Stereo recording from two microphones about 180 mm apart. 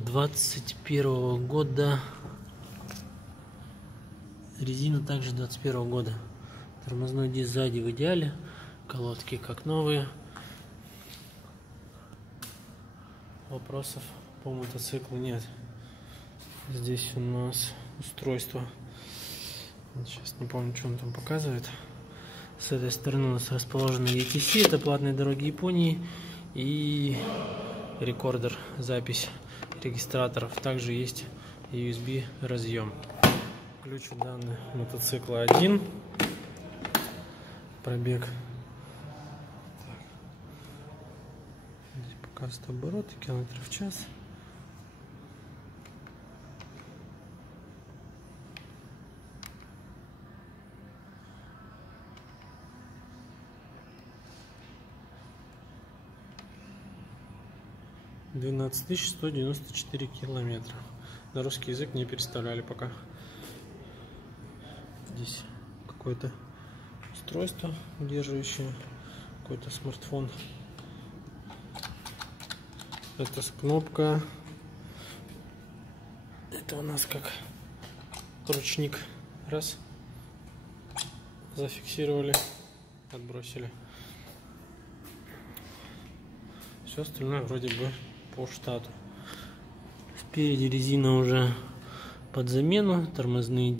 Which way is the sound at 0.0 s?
5° left (ahead or behind).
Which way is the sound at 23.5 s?
5° left (ahead or behind).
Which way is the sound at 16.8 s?
10° right (ahead or behind).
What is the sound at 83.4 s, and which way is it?
Speech, centre (ahead or behind).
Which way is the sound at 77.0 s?
5° left (ahead or behind).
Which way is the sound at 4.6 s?
35° left (ahead or behind).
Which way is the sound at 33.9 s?
15° left (ahead or behind).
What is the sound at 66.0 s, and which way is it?
Speech, 20° left (ahead or behind).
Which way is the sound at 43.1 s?
10° left (ahead or behind).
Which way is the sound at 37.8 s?
15° left (ahead or behind).